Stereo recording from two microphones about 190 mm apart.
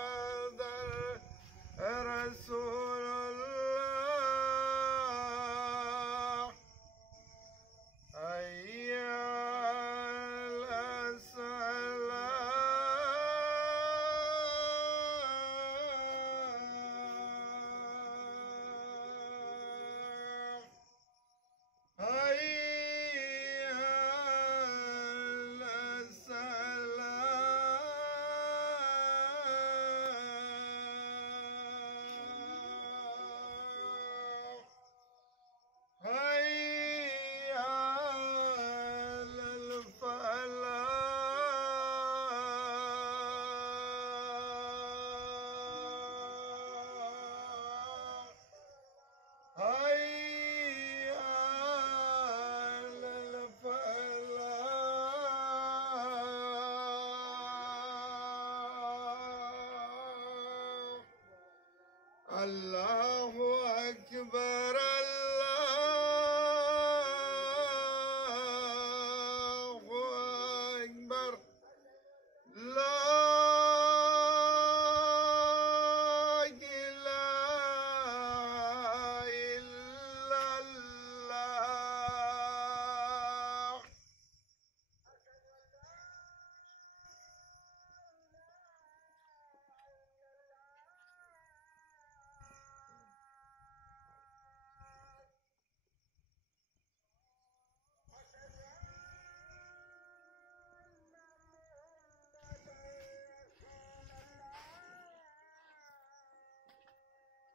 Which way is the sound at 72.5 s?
20° left (ahead or behind).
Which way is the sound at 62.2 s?
60° left (ahead or behind).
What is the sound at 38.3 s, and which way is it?
Music, 50° right (ahead or behind).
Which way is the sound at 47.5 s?
25° right (ahead or behind).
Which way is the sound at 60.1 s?
60° left (ahead or behind).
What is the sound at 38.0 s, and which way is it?
Carnatic music, 30° right (ahead or behind).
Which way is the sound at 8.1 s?
10° left (ahead or behind).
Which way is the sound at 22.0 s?
60° left (ahead or behind).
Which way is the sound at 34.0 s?
65° left (ahead or behind).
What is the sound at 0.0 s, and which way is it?
Male singing, 15° left (ahead or behind).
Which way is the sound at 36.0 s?
65° left (ahead or behind).